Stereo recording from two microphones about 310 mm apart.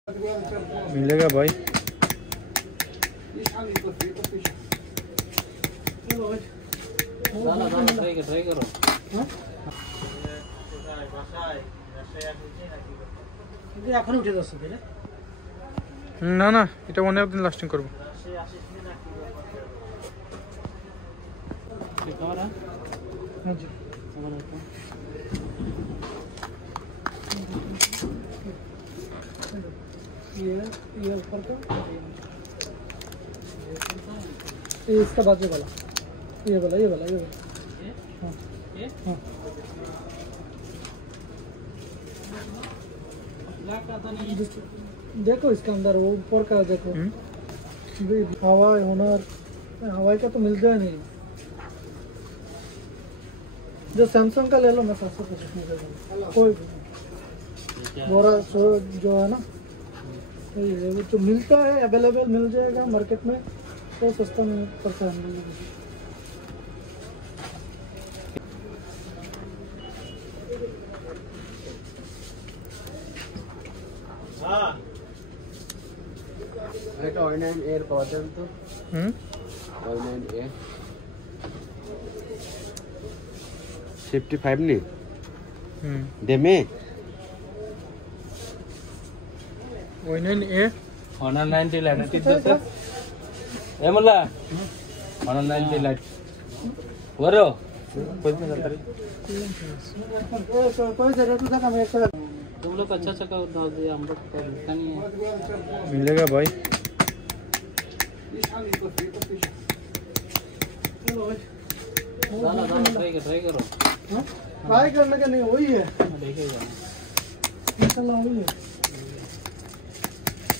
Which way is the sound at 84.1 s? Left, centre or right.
Centre.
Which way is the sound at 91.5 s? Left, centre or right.
Centre.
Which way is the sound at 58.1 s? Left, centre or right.
Right.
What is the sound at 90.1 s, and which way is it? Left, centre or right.
Speech, centre.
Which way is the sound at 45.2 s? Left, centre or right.
Right.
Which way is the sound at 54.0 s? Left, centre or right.
Right.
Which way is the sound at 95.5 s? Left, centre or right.
Right.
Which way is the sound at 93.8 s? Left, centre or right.
Centre.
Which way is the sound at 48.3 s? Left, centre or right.
Right.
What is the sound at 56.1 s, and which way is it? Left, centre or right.
Speech, right.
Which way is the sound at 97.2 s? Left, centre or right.
Centre.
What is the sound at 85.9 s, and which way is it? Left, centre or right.
Speech, centre.